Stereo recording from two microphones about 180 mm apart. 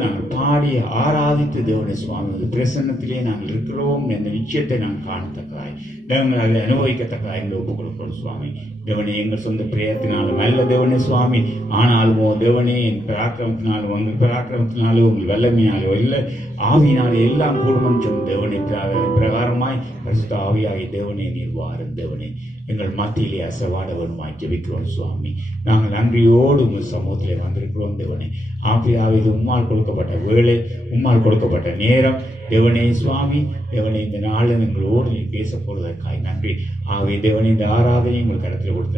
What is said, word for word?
நாங்கள் பாடி ஆராதித்து தேவனுடைய சுவாமி பிரசன்னத்திலே நாங்கள் இருக்கிறோம் என்ற நிச்சயத்தை நாங்கள் காணத்தக்கதாய் தேவங்கள் அதை அனுபவிக்கத்தக்கதாய் எங்களை ஒப்புக் கொடுக்கிறோம் சுவாமி. தேவனே, எங்கள் சொந்த பிரயத்தினாலும் அல்ல தேவனே சுவாமி, ஆனாலுமோ தேவனே என் பராக்கிரமத்தினாலும் உங்கள் பராக்கிரமத்தினாலோ உங்கள் வல்லமையினாலோ இல்லை ஆவியினாலே எல்லாம் கூடுமன் சொன்ன தேவனை பிரகாரமாய் பரிசுத்த ஆவியாகிய தேவனே நீர் வாரும் தேவனே எங்கள் மத்தியிலே அசைவாட வருமாய் ஜெபிக்கிறோம் சுவாமி. நாங்கள் நன்றியோடு உங்கள் சமூகத்திலே வந்திருக்கிறோம் தேவனே. ஆவியாவே இது உம்மால் கொடுக்கப்பட்ட வேளை, உம்மால் கொடுக்கப்பட்ட நேரம் தேவனே சுவாமி. தேவனே, இந்த நாளில் எங்களோடு நீ பேச போவதற்காய் நன்றி. ஆகவே தேவனே, இந்த ஆராதனை உங்கள் கருத்தில் கொடுத்த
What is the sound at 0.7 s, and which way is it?
Speech, 45° left (ahead or behind).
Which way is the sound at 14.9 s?
45° left (ahead or behind).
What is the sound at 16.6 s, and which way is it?
Speech, 40° left (ahead or behind).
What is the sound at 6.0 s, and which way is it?
Speech, 45° left (ahead or behind).